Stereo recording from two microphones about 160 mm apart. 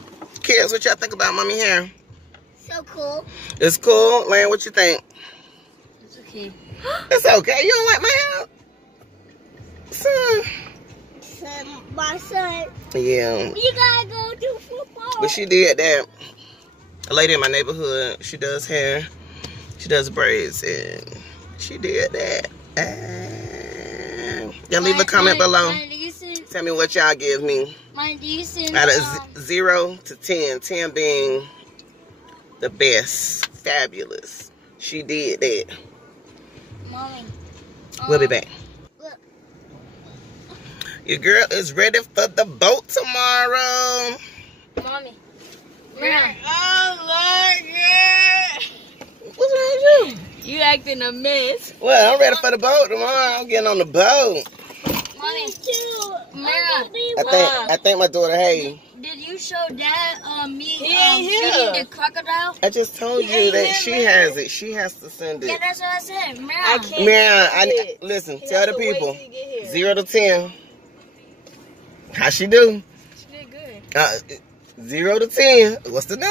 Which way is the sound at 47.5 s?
60° left (ahead or behind).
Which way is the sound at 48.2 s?
50° left (ahead or behind).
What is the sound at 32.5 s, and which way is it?
A man's voice, centre (ahead or behind).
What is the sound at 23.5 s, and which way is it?
Grunt, 10° right (ahead or behind).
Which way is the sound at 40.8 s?
5° right (ahead or behind).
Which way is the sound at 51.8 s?
10° right (ahead or behind).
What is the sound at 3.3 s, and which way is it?
Speech, 10° right (ahead or behind).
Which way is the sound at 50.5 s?
35° left (ahead or behind).